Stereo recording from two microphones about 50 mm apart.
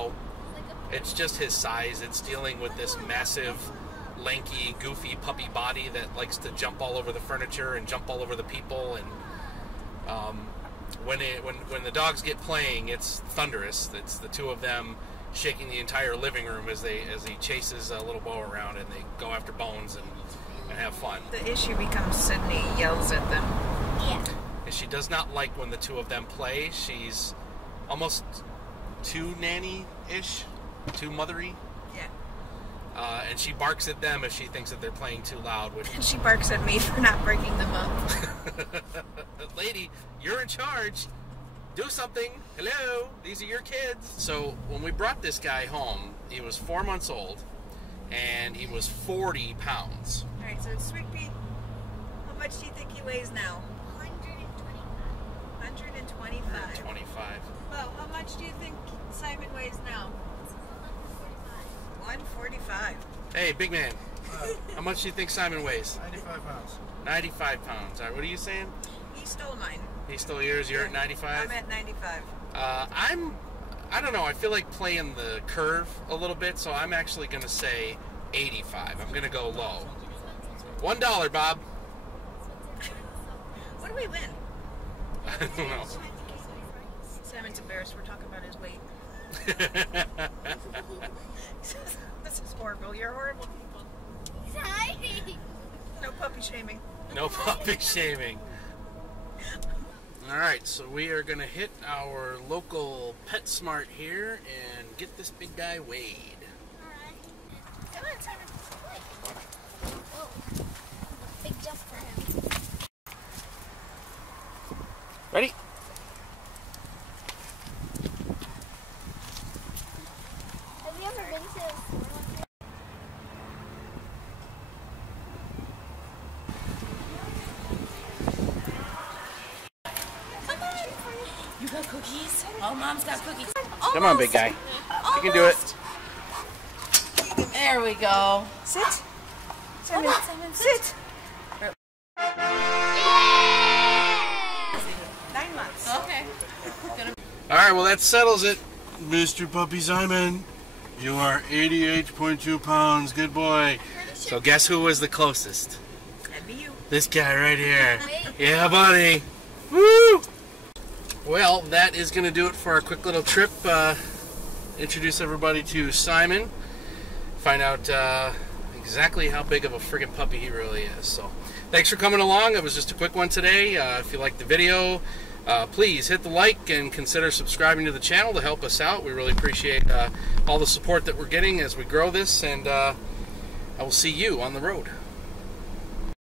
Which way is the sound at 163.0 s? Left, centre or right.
Right.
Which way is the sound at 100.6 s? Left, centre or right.
Centre.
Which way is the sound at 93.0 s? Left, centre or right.
Left.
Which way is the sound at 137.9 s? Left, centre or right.
Centre.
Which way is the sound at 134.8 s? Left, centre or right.
Centre.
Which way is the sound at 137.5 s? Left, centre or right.
Left.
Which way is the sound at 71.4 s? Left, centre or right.
Left.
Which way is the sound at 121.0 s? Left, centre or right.
Left.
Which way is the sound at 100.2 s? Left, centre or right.
Right.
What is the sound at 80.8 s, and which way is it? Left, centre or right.
Speech, right.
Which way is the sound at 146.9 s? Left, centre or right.
Right.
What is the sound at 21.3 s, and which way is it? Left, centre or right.
Speech, left.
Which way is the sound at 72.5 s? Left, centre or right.
Right.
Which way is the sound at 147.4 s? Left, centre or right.
Right.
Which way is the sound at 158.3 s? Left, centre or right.
Centre.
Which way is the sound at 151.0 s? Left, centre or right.
Centre.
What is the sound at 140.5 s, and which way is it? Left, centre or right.
A woman's voice, left.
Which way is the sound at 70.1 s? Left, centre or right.
Centre.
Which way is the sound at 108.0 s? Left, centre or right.
Right.